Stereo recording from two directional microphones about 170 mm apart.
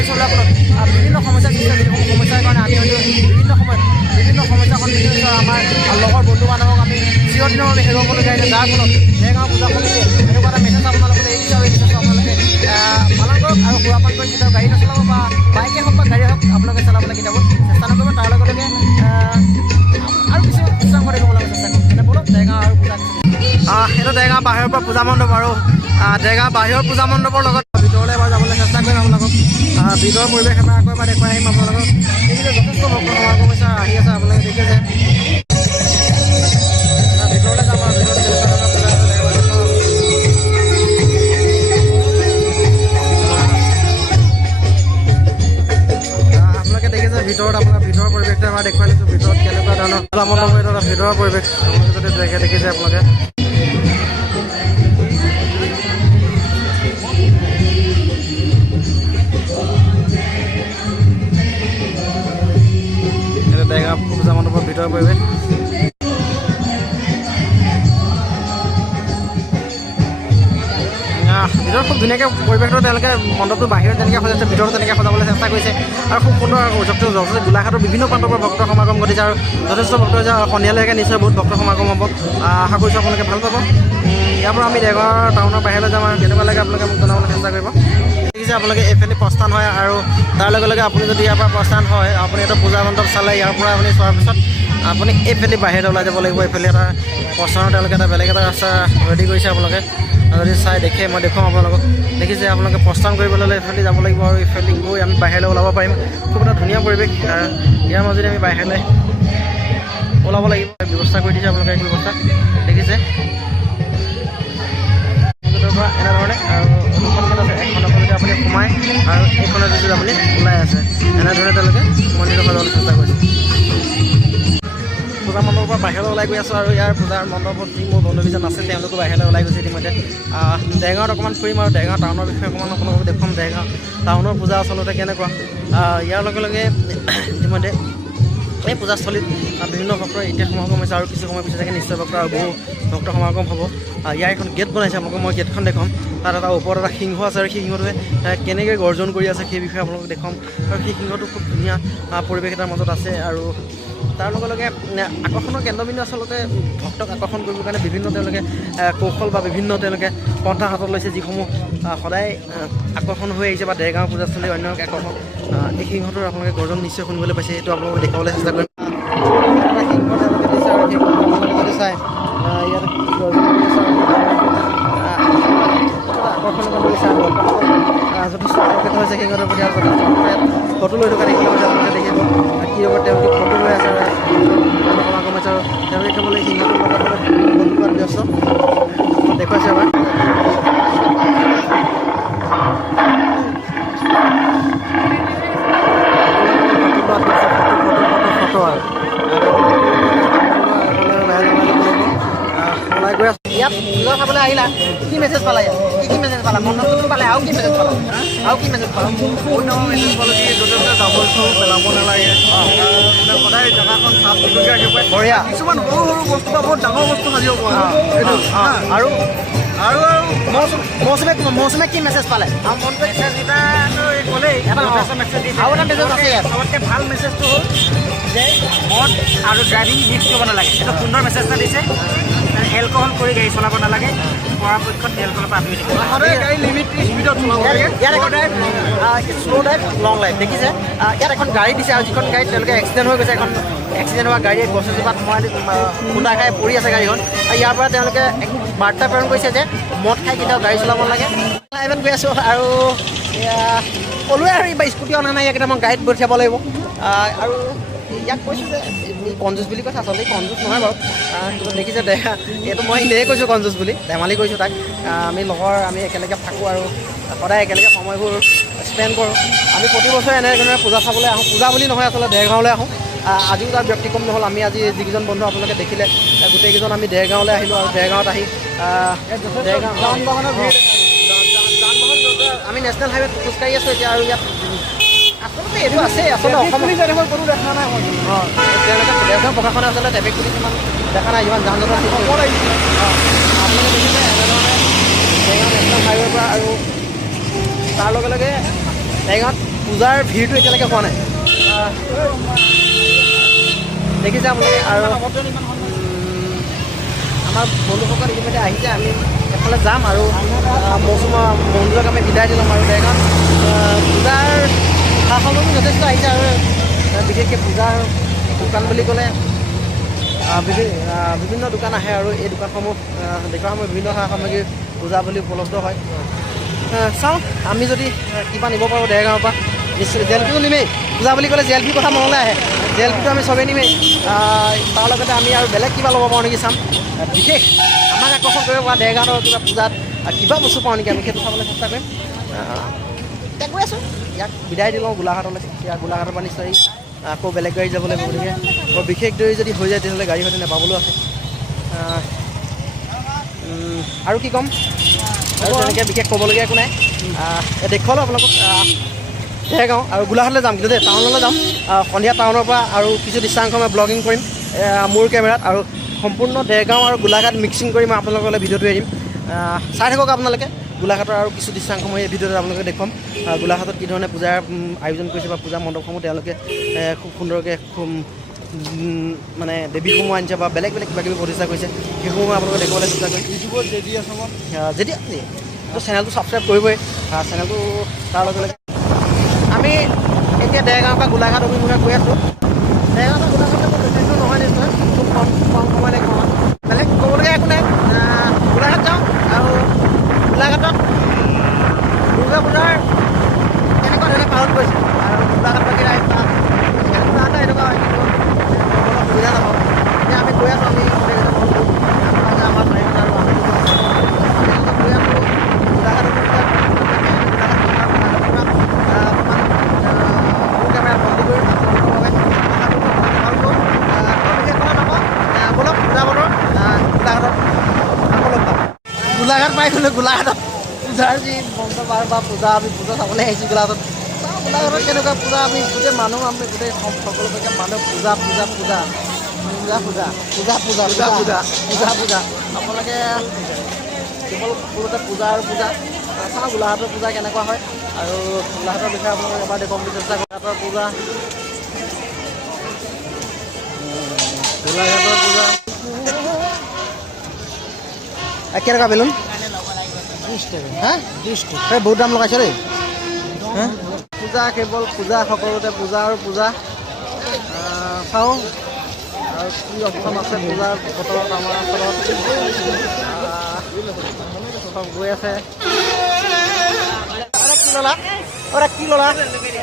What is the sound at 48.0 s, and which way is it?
Music, 15° right (ahead or behind).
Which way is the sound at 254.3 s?
Centre (ahead or behind).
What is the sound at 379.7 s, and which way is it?
Speech, 5° left (ahead or behind).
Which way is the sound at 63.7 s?
10° left (ahead or behind).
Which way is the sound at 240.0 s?
10° right (ahead or behind).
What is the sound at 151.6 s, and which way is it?
Speech, centre (ahead or behind).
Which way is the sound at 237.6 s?
10° right (ahead or behind).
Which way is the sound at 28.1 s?
15° left (ahead or behind).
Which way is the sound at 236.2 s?
5° right (ahead or behind).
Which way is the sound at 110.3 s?
10° left (ahead or behind).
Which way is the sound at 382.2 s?
Centre (ahead or behind).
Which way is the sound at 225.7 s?
10° right (ahead or behind).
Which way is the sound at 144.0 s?
10° left (ahead or behind).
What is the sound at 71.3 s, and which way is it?
Basketball bounce, 5° left (ahead or behind).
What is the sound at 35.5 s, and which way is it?
Music, 15° left (ahead or behind).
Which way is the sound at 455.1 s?
40° left (ahead or behind).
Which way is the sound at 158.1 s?
10° left (ahead or behind).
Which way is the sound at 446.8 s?
Centre (ahead or behind).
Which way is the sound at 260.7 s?
Centre (ahead or behind).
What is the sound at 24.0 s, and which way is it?
Speech, centre (ahead or behind).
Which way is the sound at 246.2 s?
10° right (ahead or behind).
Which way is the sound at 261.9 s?
Centre (ahead or behind).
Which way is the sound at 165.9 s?
5° left (ahead or behind).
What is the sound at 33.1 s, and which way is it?
Speech, 5° left (ahead or behind).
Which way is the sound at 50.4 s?
Centre (ahead or behind).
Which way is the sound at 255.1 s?
10° left (ahead or behind).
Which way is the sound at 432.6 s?
Centre (ahead or behind).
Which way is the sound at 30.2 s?
20° left (ahead or behind).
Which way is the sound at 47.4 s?
20° right (ahead or behind).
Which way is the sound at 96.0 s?
Centre (ahead or behind).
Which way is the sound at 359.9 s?
Centre (ahead or behind).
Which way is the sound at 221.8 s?
15° right (ahead or behind).